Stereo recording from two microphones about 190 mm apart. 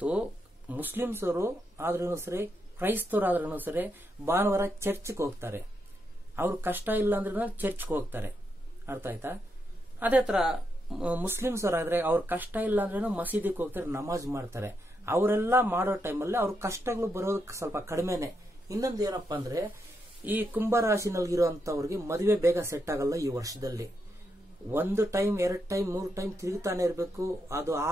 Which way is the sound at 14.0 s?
15° right (ahead or behind).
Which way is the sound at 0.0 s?
5° right (ahead or behind).